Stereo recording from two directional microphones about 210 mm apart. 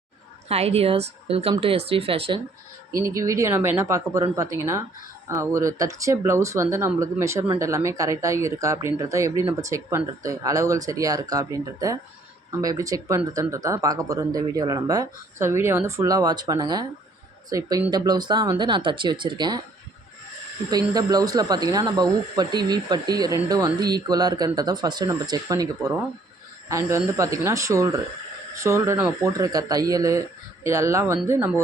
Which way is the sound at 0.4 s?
30° right (ahead or behind).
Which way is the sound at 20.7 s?
20° right (ahead or behind).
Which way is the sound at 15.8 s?
15° right (ahead or behind).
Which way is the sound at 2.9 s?
15° right (ahead or behind).